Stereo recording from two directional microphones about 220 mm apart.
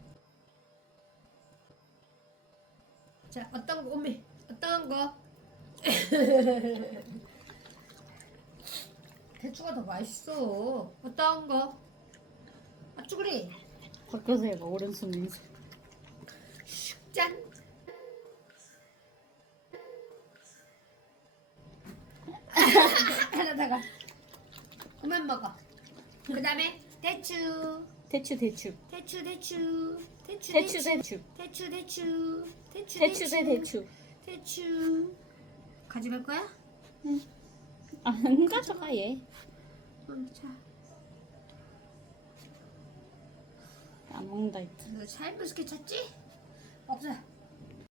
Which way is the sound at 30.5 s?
15° right (ahead or behind).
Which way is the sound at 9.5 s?
40° right (ahead or behind).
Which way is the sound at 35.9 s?
45° right (ahead or behind).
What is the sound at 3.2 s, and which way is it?
A woman's voice, 40° right (ahead or behind).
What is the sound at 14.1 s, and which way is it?
Speech, 15° right (ahead or behind).